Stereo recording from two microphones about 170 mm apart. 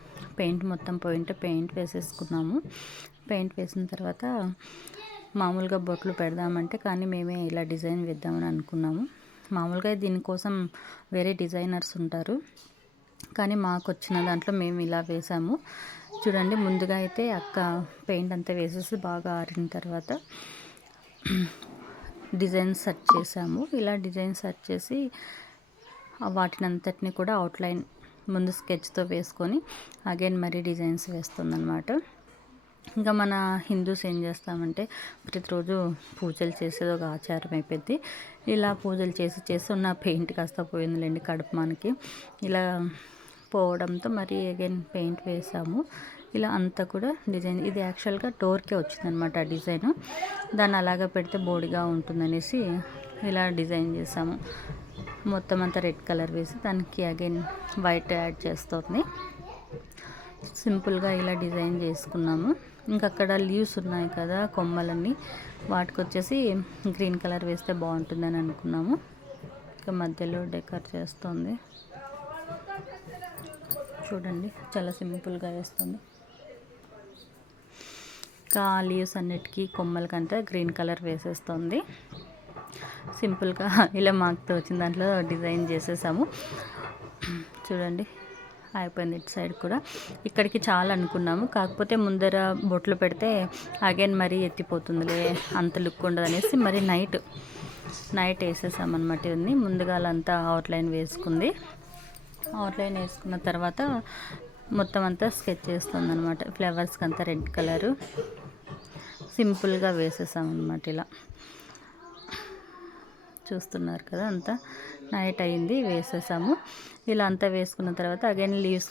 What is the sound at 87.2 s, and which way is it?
Music, 5° left (ahead or behind).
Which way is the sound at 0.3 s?
10° left (ahead or behind).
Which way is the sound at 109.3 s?
10° left (ahead or behind).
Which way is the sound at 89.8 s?
Centre (ahead or behind).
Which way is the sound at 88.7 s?
15° left (ahead or behind).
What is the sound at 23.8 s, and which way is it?
A woman's voice, 15° left (ahead or behind).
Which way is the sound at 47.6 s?
15° left (ahead or behind).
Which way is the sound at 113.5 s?
10° left (ahead or behind).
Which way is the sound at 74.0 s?
15° left (ahead or behind).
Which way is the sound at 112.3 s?
5° left (ahead or behind).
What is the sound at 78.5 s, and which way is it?
A woman's voice, 10° left (ahead or behind).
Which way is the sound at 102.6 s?
10° left (ahead or behind).